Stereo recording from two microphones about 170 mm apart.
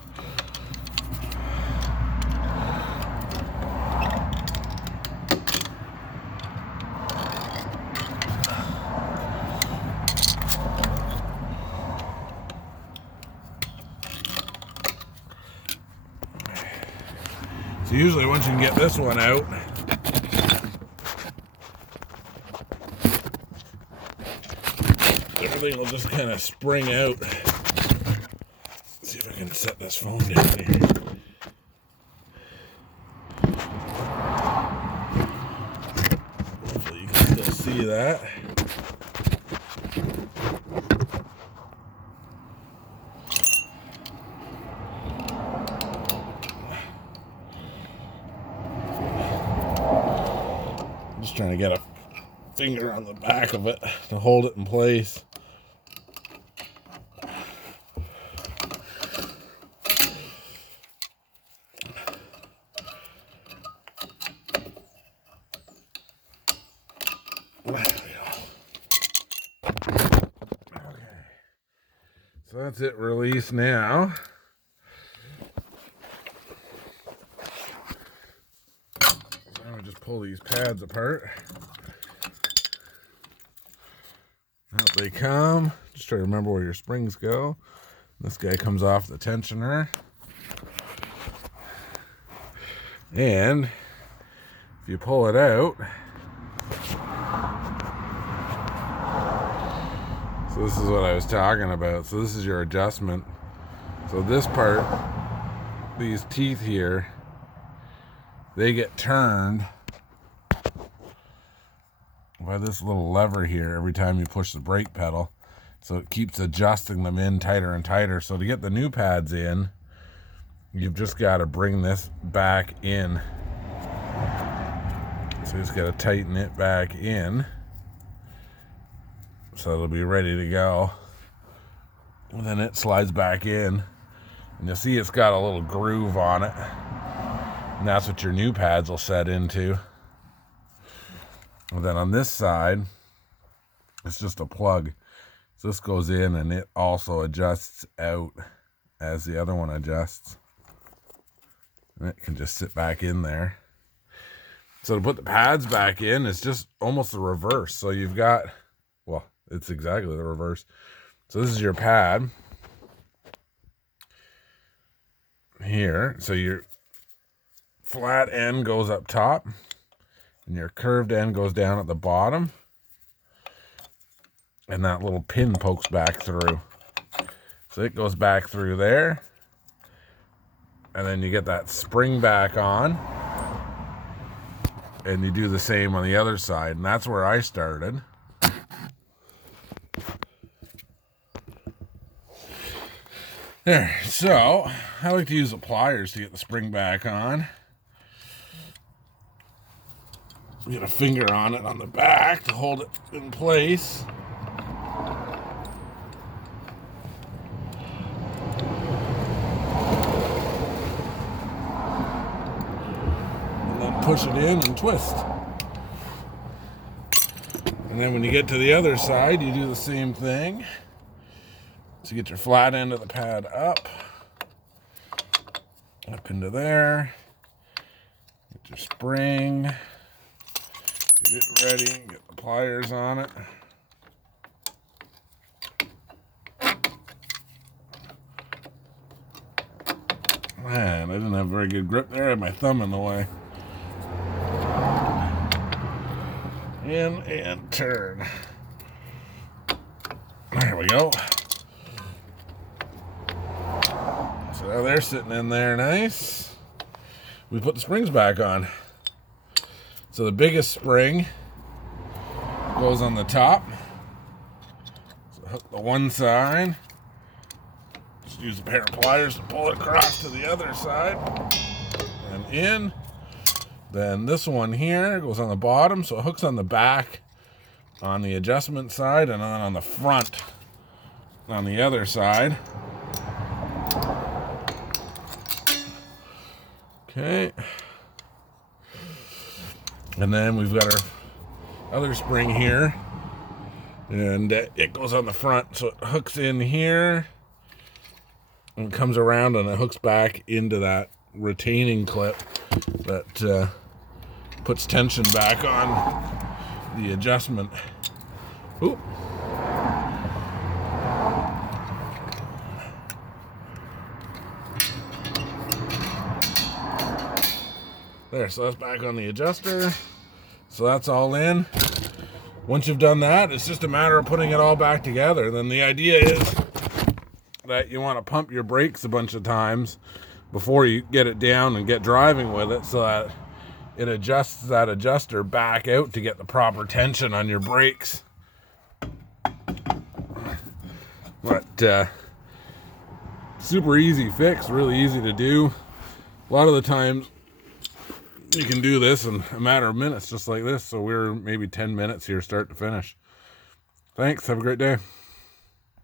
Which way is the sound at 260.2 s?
45° left (ahead or behind).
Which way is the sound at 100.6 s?
5° left (ahead or behind).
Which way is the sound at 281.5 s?
30° left (ahead or behind).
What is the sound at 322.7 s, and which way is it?
Speech, 45° left (ahead or behind).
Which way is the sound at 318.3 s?
45° left (ahead or behind).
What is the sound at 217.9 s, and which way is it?
Speech, 55° left (ahead or behind).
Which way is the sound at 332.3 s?
15° left (ahead or behind).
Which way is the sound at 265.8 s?
40° left (ahead or behind).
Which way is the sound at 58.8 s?
45° left (ahead or behind).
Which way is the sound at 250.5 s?
35° left (ahead or behind).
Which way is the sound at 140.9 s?
10° left (ahead or behind).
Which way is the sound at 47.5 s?
35° left (ahead or behind).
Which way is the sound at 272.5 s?
40° left (ahead or behind).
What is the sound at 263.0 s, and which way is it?
Speech, 35° left (ahead or behind).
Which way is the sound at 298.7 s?
40° left (ahead or behind).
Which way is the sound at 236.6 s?
10° left (ahead or behind).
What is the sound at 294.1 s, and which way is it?
Speech, 55° left (ahead or behind).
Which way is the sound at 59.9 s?
40° left (ahead or behind).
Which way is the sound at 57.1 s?
45° left (ahead or behind).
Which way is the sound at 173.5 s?
10° left (ahead or behind).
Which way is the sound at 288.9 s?
45° left (ahead or behind).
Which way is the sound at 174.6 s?
10° left (ahead or behind).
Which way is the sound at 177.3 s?
10° left (ahead or behind).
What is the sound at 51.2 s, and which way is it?
Speech, 45° left (ahead or behind).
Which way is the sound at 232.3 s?
35° left (ahead or behind).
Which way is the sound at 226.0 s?
35° left (ahead or behind).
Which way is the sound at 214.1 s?
35° left (ahead or behind).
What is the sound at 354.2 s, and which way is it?
Speech, 10° left (ahead or behind).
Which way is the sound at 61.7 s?
45° left (ahead or behind).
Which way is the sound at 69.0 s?
15° right (ahead or behind).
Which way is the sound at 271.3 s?
15° left (ahead or behind).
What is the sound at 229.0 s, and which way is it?
Speech, 30° left (ahead or behind).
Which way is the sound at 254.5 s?
35° left (ahead or behind).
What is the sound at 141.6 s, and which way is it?
Speech, 20° left (ahead or behind).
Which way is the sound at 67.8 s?
35° left (ahead or behind).